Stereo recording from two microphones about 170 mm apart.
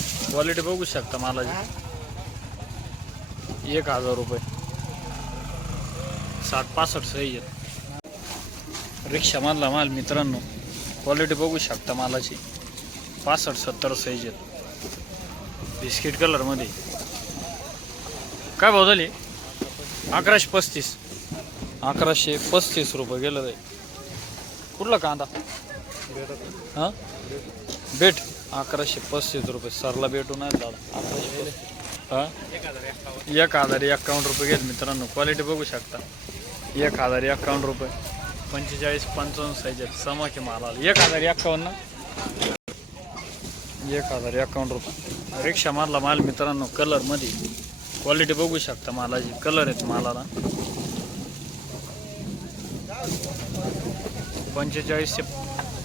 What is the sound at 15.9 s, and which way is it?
Speech, centre (ahead or behind).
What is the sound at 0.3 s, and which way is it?
Speech, 10° left (ahead or behind).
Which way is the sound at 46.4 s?
20° left (ahead or behind).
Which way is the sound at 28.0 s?
10° left (ahead or behind).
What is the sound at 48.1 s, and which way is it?
Speech, 25° left (ahead or behind).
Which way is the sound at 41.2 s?
30° left (ahead or behind).